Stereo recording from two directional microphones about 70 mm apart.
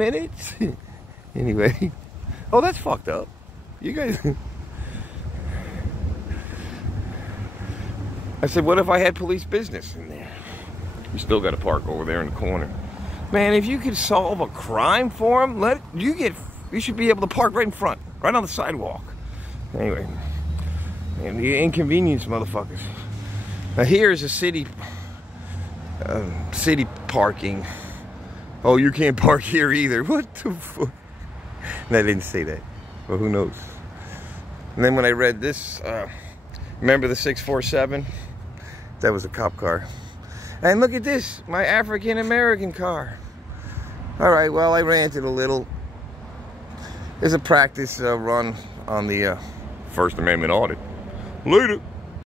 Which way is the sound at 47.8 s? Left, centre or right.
Right.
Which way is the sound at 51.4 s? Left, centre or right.
Centre.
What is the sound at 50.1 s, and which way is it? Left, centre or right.
Speech, right.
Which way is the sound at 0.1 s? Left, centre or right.
Right.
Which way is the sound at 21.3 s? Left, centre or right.
Right.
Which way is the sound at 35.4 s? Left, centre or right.
Centre.